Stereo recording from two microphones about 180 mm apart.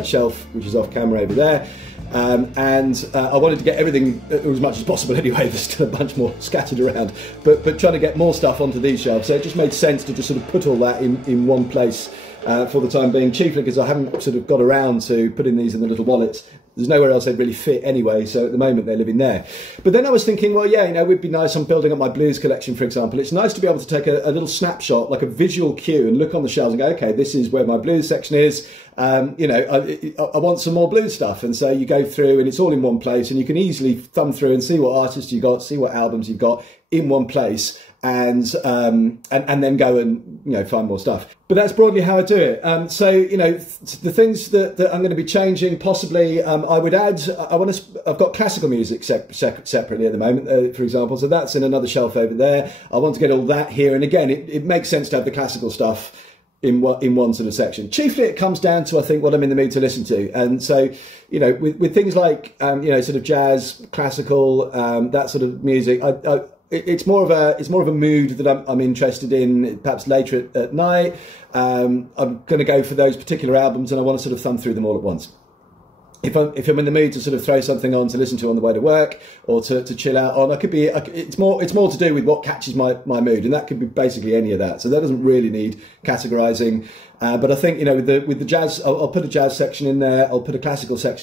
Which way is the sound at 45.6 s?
40° right (ahead or behind).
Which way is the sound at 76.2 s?
40° right (ahead or behind).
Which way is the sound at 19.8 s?
40° right (ahead or behind).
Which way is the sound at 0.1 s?
45° right (ahead or behind).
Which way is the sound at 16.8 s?
35° right (ahead or behind).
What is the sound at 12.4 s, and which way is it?
A man's voice, 40° right (ahead or behind).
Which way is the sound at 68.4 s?
40° right (ahead or behind).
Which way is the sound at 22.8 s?
40° right (ahead or behind).